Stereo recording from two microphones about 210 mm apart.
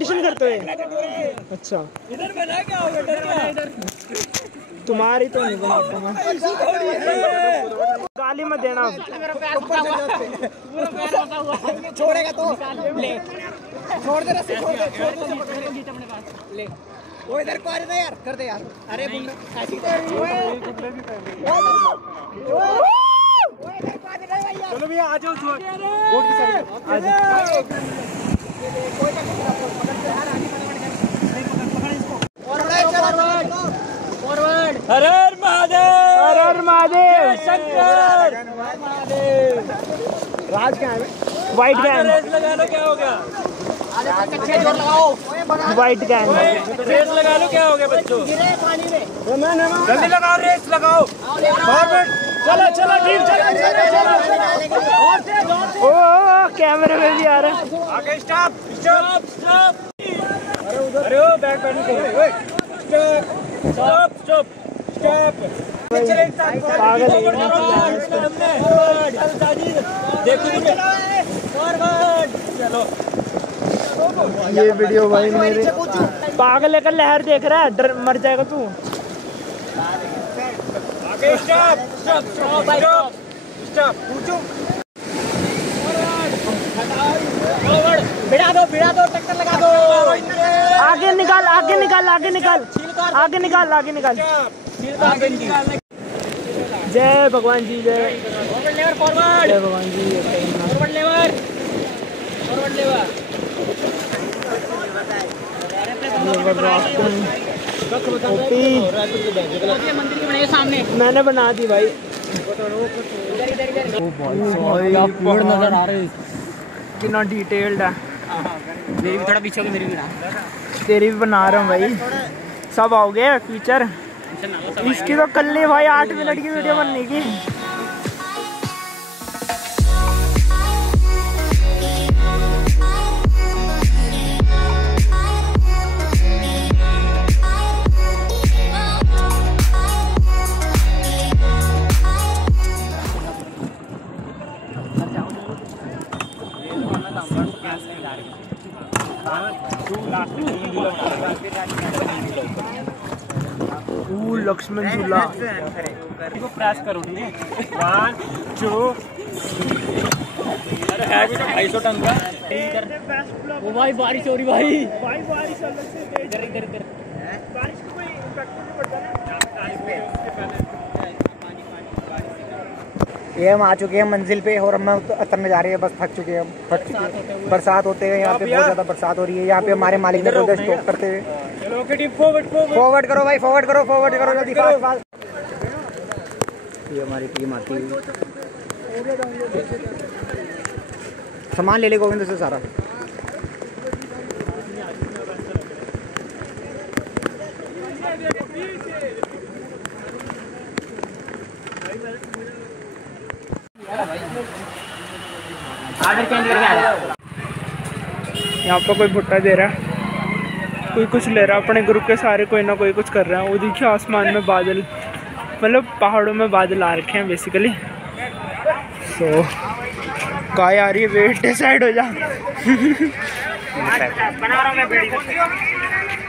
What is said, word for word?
करते हैं। अच्छा इधर बना के आओगे तुम्हारी तो नहीं बनाता मैं गाली मत देना छोड़ेगा तो ले छोड़ दे रस्सी छोड़ दे छोड़ दे अपने पास ले वो इधर को आ रहा यार कर दे यार अरे बुंडा कैसी कर रही है चलो भैया आ जाओ वोट की साइड आ जाओ कोई का पकड़ के यार आगे पकड़ पकड़ इसको फॉरवर्ड फॉरवर्ड हर हर महादेव हर हर महादेव शंकर महादेव राज क्या है वाइट कैन रेस लगा लो क्या हो गया अच्छे जोर लगाओ वाइट कैन रेस लगा लो क्या हो गया बच्चों गिरे पानी में जल्दी लगाओ रेस लगाओ चलो चलो टीम चलो ओ कैमरे में भी आ रहा है आगे स्टॉप स्टॉप स्टॉप अरे ओ बैक पैडल करो स्टॉप स्टॉप स्टॉप पागल देखो फॉरवर्ड चलो ये वीडियो भाई मेरे पागल लेकर लहर देख रहा है डर मर जाएगा तू आगे स्टॉप स्टॉप स्टॉप स्टॉप पूछो फॉरवर्ड भिड़ा दो भिड़ा दो टक्कर लगा दो आगे निकाल आगे निकाल आगे निकाल आगे निकाल आगे निकाल जय भगवान जी जय फॉरवर्ड लेवर फॉरवर्ड जय भगवान जी फॉरवर्ड लेवर फॉरवर्ड लेवर मैंने बना दी भाई नजर आ रहे कितना डिटेल्ड है मेरी भी थोड़ा पीछे मेरी भी तेरी भी बना रहा हूँ भाई सब आओगे फीचर इसकी तो कल ही भाई आठ मिनट की वीडियो बनने की लक्ष्मण झूला इसको प्रेस करो ठीक है वन टू अरे है भी ढाई सौ टन का वो भाई बारिश हो रही भाई भाई बारिश अलग से इधर इधर इधर बारिश को कोई इफेक्ट नहीं पड़ता ना ये हम आ चुके हैं मंजिल पे और हम उतरने जा रहे हैं बस थक चुके हैं हम थक चुके हैं बरसात होते हुए यहाँ पे बहुत ज्यादा बरसात हो रही है यहाँ पे हमारे मालिक ने रोड स्टॉप करते हुए फॉरवर्ड करो भाई फॉरवर्ड करो फॉरवर्ड करो जल्दी फास्ट फास्ट ये हमारी टीम आती है सामान ले ले गोविंद से सारा यहाँ पर कोई भुट्टा दे रहा है कोई कुछ ले रहा है अपने ग्रुप के सारे कोई ना कोई कुछ कर रहा है वो देखिए आसमान में बादल मतलब पहाड़ों में बादल आ रखे हैं बेसिकली सो काय आ रही है वेट डिसाइड हो जा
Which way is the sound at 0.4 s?
45° right (ahead or behind).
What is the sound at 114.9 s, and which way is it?
A man's voice, 25° left (ahead or behind).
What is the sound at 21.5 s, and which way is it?
Speech, 25° right (ahead or behind).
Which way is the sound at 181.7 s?
20° right (ahead or behind).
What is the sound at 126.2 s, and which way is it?
Speech, 50° right (ahead or behind).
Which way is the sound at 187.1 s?
35° right (ahead or behind).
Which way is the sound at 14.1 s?
30° right (ahead or behind).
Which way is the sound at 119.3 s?
40° right (ahead or behind).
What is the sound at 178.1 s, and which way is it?
Speech, 30° right (ahead or behind).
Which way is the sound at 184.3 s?
20° right (ahead or behind).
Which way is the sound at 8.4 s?
15° right (ahead or behind).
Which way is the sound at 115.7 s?
45° left (ahead or behind).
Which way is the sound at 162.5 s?
30° right (ahead or behind).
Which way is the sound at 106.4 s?
45° right (ahead or behind).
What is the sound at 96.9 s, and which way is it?
Speech, 20° right (ahead or behind).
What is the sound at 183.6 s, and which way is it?
A man's voice, 30° right (ahead or behind).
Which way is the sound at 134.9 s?
Centre (ahead or behind).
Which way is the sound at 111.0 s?
20° right (ahead or behind).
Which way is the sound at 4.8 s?
50° right (ahead or behind).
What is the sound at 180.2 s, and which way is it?
Speech, 25° right (ahead or behind).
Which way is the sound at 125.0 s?
5° left (ahead or behind).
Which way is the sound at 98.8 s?
50° right (ahead or behind).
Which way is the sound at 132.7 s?
Centre (ahead or behind).